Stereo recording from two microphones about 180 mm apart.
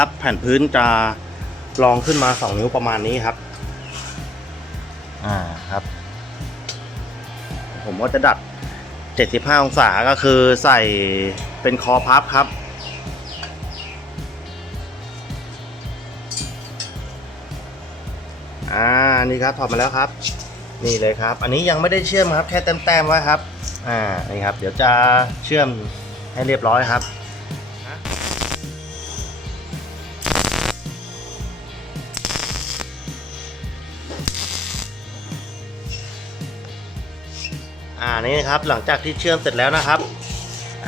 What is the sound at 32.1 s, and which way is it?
Music, 5° right (ahead or behind).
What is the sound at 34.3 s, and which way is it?
Music, 5° right (ahead or behind).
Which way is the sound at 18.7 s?
20° left (ahead or behind).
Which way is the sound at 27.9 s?
5° right (ahead or behind).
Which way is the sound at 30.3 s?
Centre (ahead or behind).